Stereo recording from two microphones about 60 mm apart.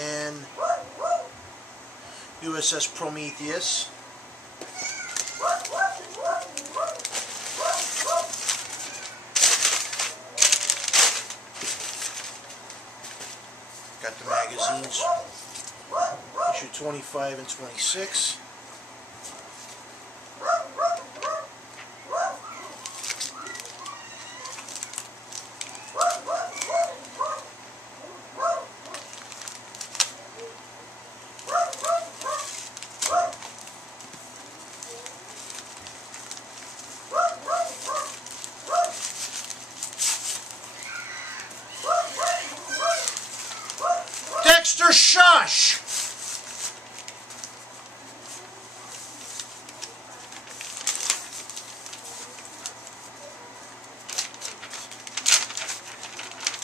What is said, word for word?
and U S S Prometheus. Got the magazines, issue twenty-five and twenty-six. Dexter, shush!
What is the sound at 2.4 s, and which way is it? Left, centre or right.
Speech, centre.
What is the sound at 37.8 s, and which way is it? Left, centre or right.
Dog, centre.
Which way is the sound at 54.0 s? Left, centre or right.
Centre.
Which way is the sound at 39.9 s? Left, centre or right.
Centre.